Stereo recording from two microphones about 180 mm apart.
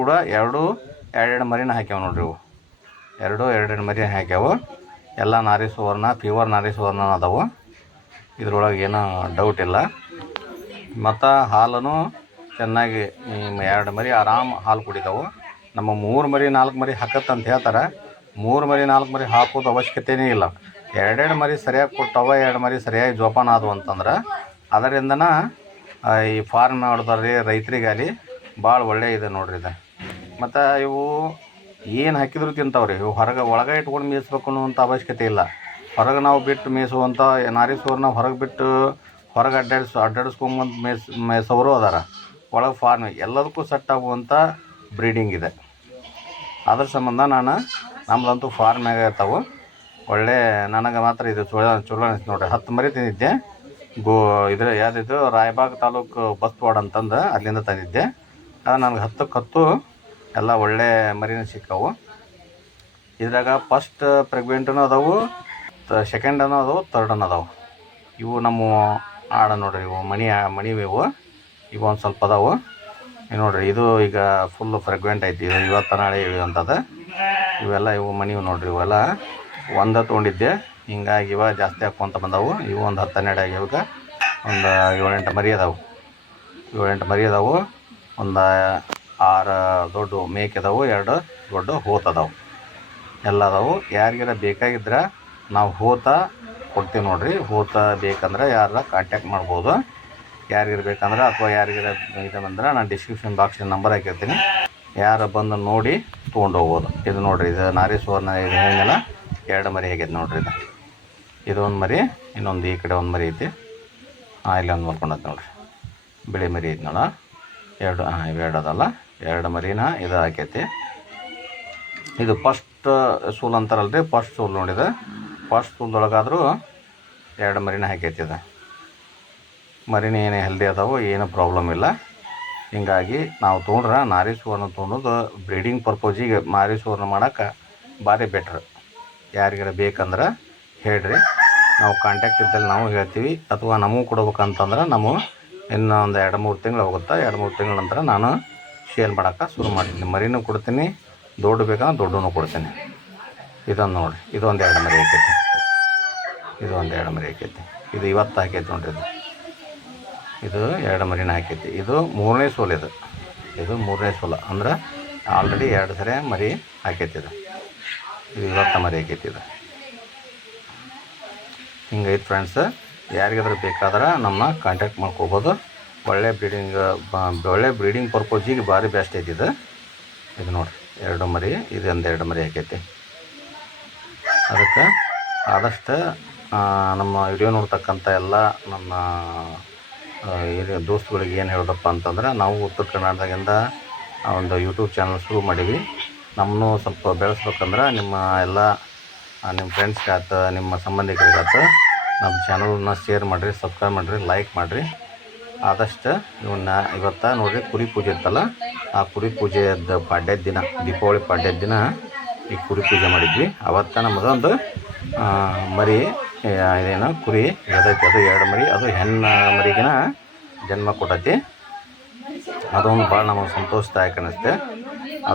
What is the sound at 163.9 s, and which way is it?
Speech, 15° left (ahead or behind).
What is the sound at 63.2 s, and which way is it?
Speech, 15° left (ahead or behind).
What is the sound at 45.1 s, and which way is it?
Speech, 15° left (ahead or behind).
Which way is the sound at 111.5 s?
20° left (ahead or behind).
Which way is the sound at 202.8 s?
20° left (ahead or behind).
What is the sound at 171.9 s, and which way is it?
Speech, 15° left (ahead or behind).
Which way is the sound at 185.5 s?
20° left (ahead or behind).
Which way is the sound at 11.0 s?
10° left (ahead or behind).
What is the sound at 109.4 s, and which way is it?
Speech, 15° left (ahead or behind).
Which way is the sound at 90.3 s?
15° left (ahead or behind).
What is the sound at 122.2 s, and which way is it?
Speech, 15° left (ahead or behind).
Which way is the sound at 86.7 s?
20° left (ahead or behind).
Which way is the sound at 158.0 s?
15° left (ahead or behind).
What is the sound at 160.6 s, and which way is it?
Speech, 15° left (ahead or behind).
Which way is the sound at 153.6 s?
15° left (ahead or behind).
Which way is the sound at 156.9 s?
15° left (ahead or behind).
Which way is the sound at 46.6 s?
20° left (ahead or behind).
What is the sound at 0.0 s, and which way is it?
Speech, 10° left (ahead or behind).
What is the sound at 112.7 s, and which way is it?
Speech, 15° left (ahead or behind).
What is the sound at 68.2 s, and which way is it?
Speech, 15° left (ahead or behind).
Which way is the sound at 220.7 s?
20° left (ahead or behind).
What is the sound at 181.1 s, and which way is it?
Speech, 20° left (ahead or behind).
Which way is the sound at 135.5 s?
15° left (ahead or behind).